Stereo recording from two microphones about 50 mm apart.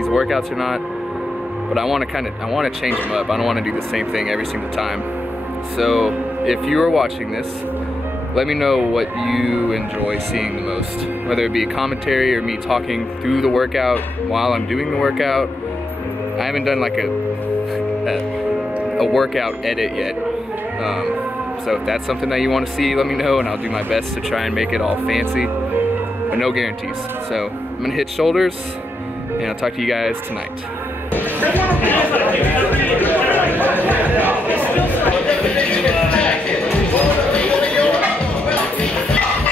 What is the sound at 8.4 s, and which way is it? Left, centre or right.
Speech, centre.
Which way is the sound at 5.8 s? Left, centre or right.
Centre.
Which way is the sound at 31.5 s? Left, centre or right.
Left.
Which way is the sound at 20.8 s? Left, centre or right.
Centre.